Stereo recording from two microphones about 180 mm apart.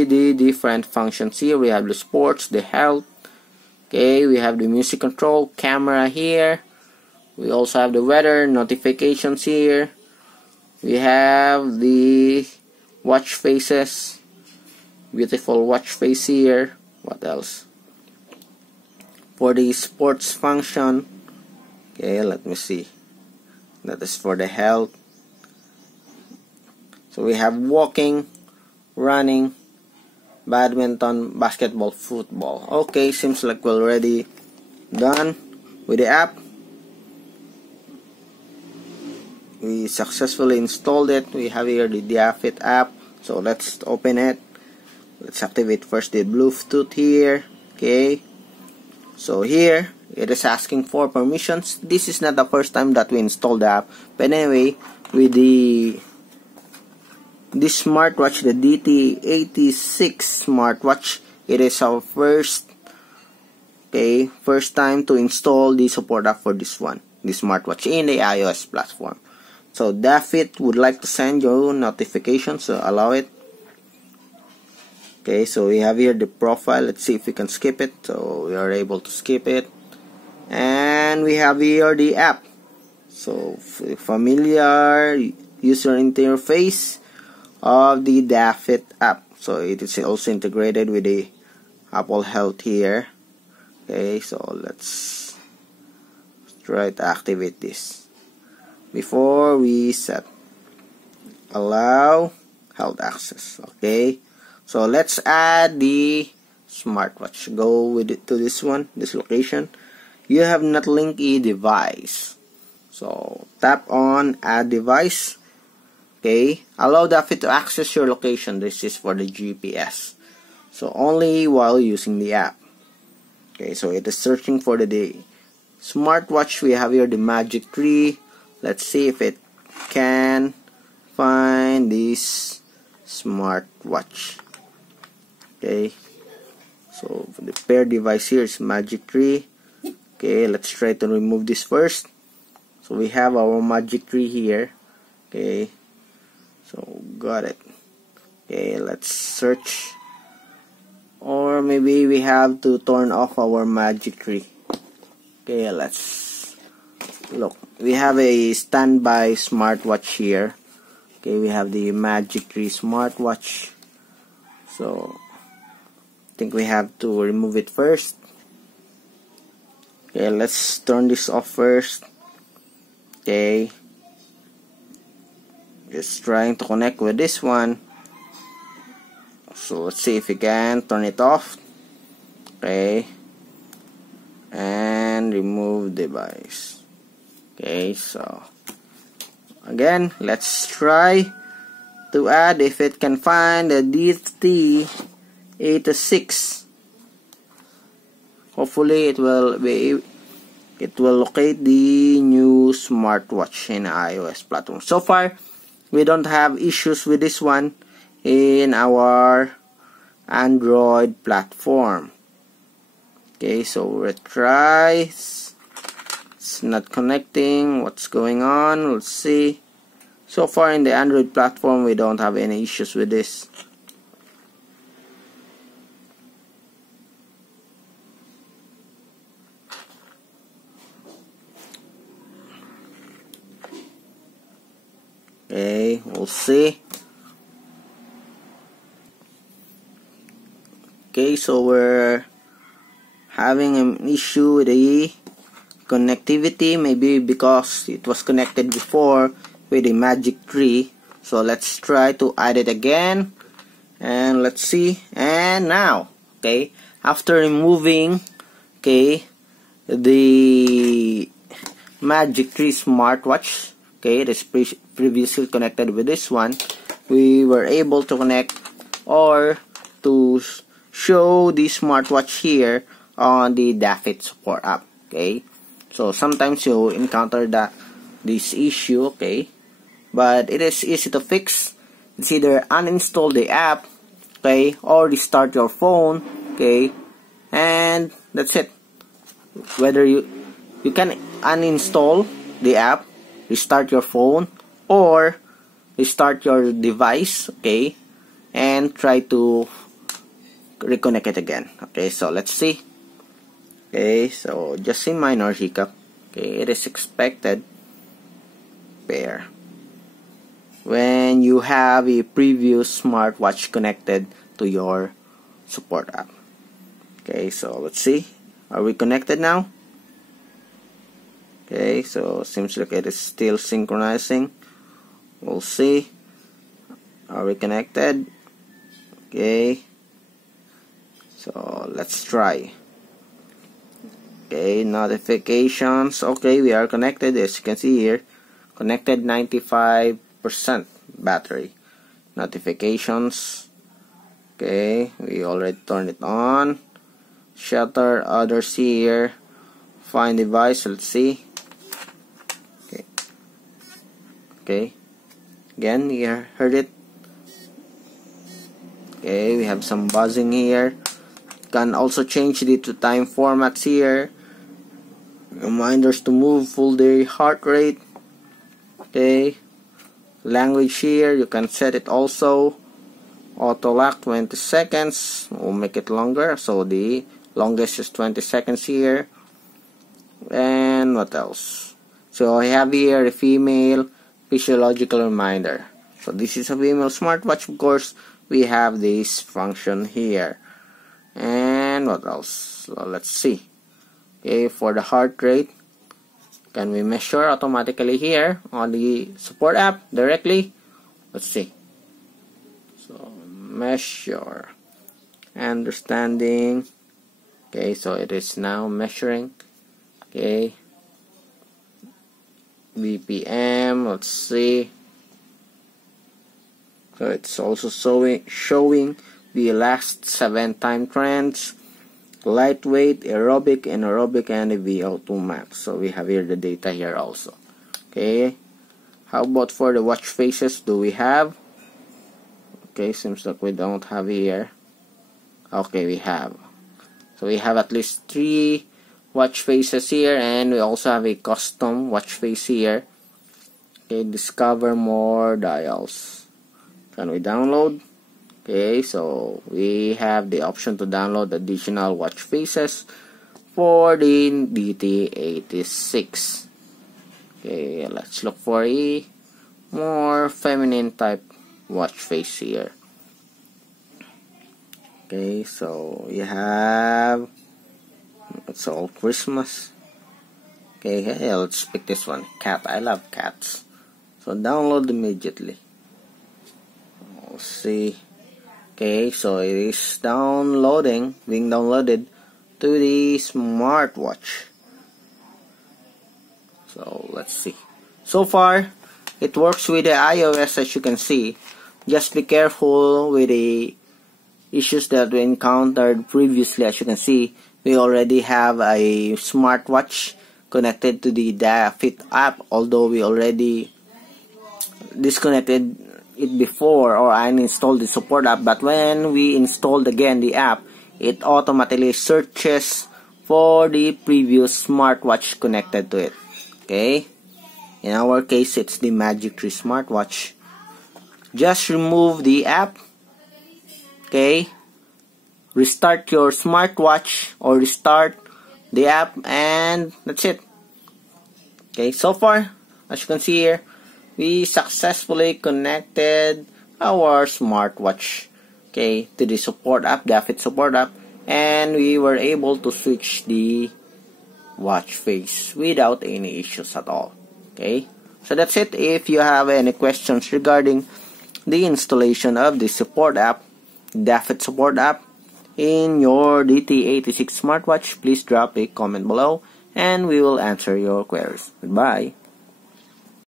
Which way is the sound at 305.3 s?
5° left (ahead or behind).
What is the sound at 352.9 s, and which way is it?
Speech, centre (ahead or behind).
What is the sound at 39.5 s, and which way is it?
Speech, centre (ahead or behind).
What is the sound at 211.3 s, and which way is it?
Speech, centre (ahead or behind).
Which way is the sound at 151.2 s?
10° right (ahead or behind).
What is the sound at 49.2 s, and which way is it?
Speech, centre (ahead or behind).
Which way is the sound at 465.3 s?
5° left (ahead or behind).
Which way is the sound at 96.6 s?
Centre (ahead or behind).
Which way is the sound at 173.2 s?
5° left (ahead or behind).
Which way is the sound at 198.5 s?
Centre (ahead or behind).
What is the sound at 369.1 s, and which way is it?
Speech, centre (ahead or behind).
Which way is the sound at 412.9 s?
Centre (ahead or behind).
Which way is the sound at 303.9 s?
5° left (ahead or behind).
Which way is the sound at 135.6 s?
Centre (ahead or behind).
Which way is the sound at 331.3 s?
5° left (ahead or behind).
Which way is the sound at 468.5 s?
5° left (ahead or behind).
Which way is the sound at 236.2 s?
Centre (ahead or behind).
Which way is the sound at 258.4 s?
Centre (ahead or behind).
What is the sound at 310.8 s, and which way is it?
Speech, 5° left (ahead or behind).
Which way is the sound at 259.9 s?
Centre (ahead or behind).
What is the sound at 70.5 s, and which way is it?
Speech, centre (ahead or behind).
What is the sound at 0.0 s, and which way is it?
Speech, centre (ahead or behind).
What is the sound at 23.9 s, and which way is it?
Speech, centre (ahead or behind).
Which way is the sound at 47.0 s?
Centre (ahead or behind).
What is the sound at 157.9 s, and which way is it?
Speech, centre (ahead or behind).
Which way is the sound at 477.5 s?
5° left (ahead or behind).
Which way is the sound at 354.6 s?
5° left (ahead or behind).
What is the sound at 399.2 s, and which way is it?
Speech, 5° left (ahead or behind).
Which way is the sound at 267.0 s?
Centre (ahead or behind).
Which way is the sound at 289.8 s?
10° left (ahead or behind).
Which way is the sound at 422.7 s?
5° left (ahead or behind).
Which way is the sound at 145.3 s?
Centre (ahead or behind).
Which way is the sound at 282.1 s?
15° left (ahead or behind).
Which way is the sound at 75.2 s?
Centre (ahead or behind).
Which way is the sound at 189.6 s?
Centre (ahead or behind).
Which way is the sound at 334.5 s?
5° left (ahead or behind).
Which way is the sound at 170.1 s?
Centre (ahead or behind).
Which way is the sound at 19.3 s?
Centre (ahead or behind).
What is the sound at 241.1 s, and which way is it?
Speech, centre (ahead or behind).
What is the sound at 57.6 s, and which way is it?
Speech, centre (ahead or behind).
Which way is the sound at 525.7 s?
10° left (ahead or behind).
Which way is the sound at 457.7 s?
Centre (ahead or behind).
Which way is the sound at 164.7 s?
15° right (ahead or behind).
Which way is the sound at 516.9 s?
Centre (ahead or behind).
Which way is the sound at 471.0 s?
5° left (ahead or behind).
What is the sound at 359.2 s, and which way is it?
Speech, centre (ahead or behind).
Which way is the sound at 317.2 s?
Centre (ahead or behind).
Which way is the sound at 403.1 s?
5° left (ahead or behind).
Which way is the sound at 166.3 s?
Centre (ahead or behind).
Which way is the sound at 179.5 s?
Centre (ahead or behind).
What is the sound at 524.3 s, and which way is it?
Speech, centre (ahead or behind).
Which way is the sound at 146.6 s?
Centre (ahead or behind).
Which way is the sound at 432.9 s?
5° left (ahead or behind).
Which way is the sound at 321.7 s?
Centre (ahead or behind).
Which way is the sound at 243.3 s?
Centre (ahead or behind).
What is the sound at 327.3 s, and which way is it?
Speech, centre (ahead or behind).